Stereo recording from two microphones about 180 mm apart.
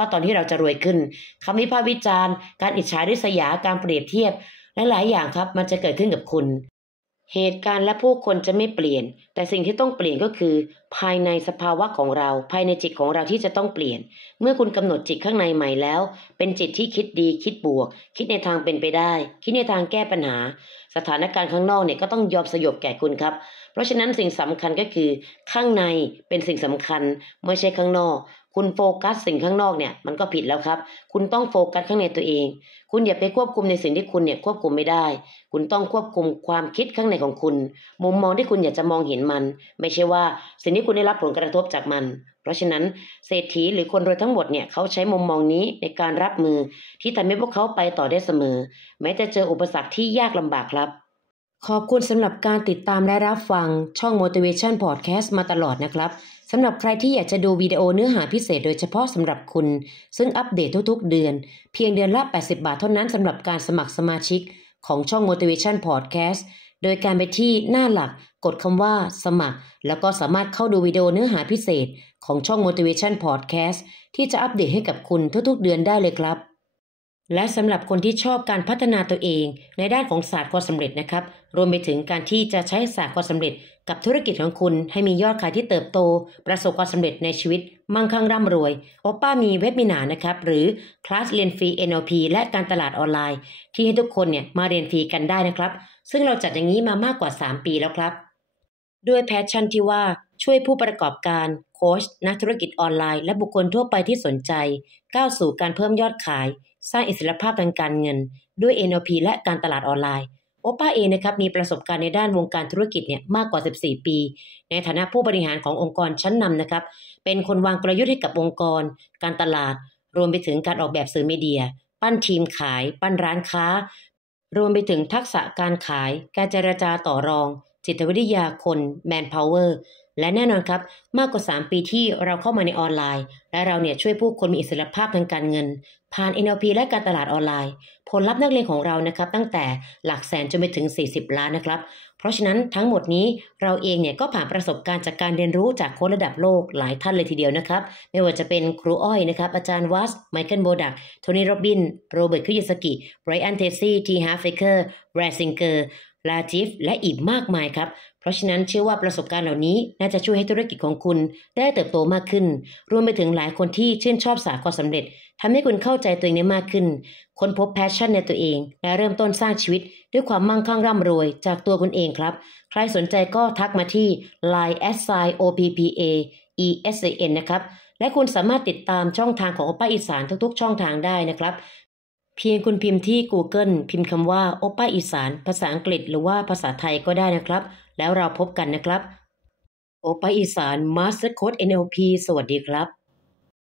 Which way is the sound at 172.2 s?
30° left (ahead or behind).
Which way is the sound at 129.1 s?
35° left (ahead or behind).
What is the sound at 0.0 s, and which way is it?
A woman's voice, 35° left (ahead or behind).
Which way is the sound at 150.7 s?
35° left (ahead or behind).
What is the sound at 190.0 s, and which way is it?
A woman's voice, 35° left (ahead or behind).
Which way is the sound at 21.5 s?
30° left (ahead or behind).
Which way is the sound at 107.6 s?
30° left (ahead or behind).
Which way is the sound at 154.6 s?
35° left (ahead or behind).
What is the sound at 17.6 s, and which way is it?
A woman's voice, 35° left (ahead or behind).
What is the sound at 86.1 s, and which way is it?
A woman's voice, 30° left (ahead or behind).